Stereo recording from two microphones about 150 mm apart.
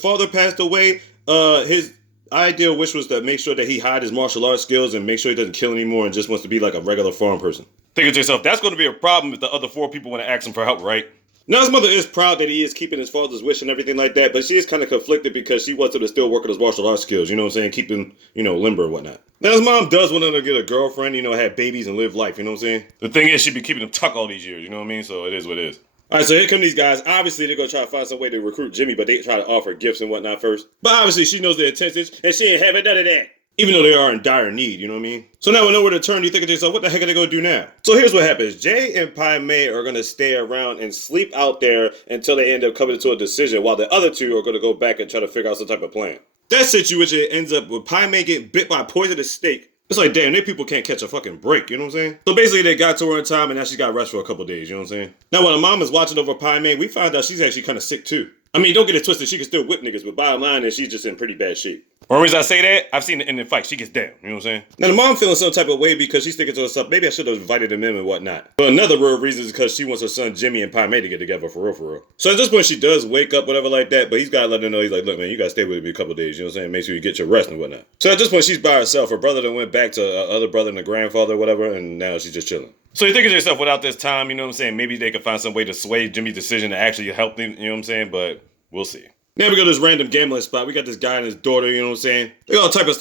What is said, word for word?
father passed away, uh, his ideal wish was to make sure that he hide his martial arts skills and make sure he doesn't kill anymore and just wants to be like a regular farm person. Think to yourself, that's going to be a problem if the other four people want to ask him for help, right? Now, his mother is proud that he is keeping his father's wish and everything like that, but she is kind of conflicted because she wants him to still work on his martial arts skills, you know what I'm saying? Keeping, you know, limber and whatnot. Now, his mom does want him to get a girlfriend, you know, have babies and live life, you know what I'm saying? The thing is, she'd be keeping him tucked all these years, you know what I mean? So it is what it is. All right, so here come these guys. Obviously, they're going to try to find some way to recruit Jimmy, but they try to offer gifts and whatnot first. But obviously, she knows their intentions, and she ain't having none of that. Even though they are in dire need, you know what I mean? So now we know where to turn. You think to yourself, what the heck are they going to do now? So here's what happens. Jay and Pai Mei are going to stay around and sleep out there until they end up coming to a decision, while the other two are going to go back and try to figure out some type of plan. That situation ends up with Pai Mei getting bit by a poisonous snake. It's like, damn, they people can't catch a fucking break, you know what I'm saying? So basically, they got to her in time, and now she's got rest for a couple days, you know what I'm saying? Now, while the mom is watching over Pai Mei, we find out she's actually kind of sick, too. I mean, don't get it twisted, she can still whip niggas, but bottom line is she's just in pretty bad shape. One reason I say that, I've seen it in the fight, she gets down, you know what I'm saying? Now, the mom feeling some type of way because she's thinking to herself, maybe I should have invited him in and whatnot. But another real reason is because she wants her son Jimmy and Pai Mei to get together for real, for real. So at this point, she does wake up, whatever like that, but he's got to let her know, he's like, look, man, you got to stay with me a couple days, you know what I'm saying? Make sure you get your rest and whatnot. So at this point, she's by herself. Her brother then went back to her other brother and the grandfather or whatever, and now she's just chilling. So you're thinking to yourself, without this time, you know what I'm saying, maybe they could find some way to sway Jimmy's decision to actually help him, you know what I'm saying? But we'll see. Now we go to this random gambling spot. We got this guy and his daughter, you know what I'm saying? They got all type of stuff.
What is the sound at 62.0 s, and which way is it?
Speech, 5° left (ahead or behind).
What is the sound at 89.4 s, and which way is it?
Speech, 40° right (ahead or behind).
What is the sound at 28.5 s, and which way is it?
Speech, 40° right (ahead or behind).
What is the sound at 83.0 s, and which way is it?
Speech, 10° left (ahead or behind).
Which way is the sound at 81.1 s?
45° right (ahead or behind).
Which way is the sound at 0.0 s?
40° right (ahead or behind).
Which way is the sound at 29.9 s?
65° right (ahead or behind).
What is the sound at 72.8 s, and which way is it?
Speech, 45° right (ahead or behind).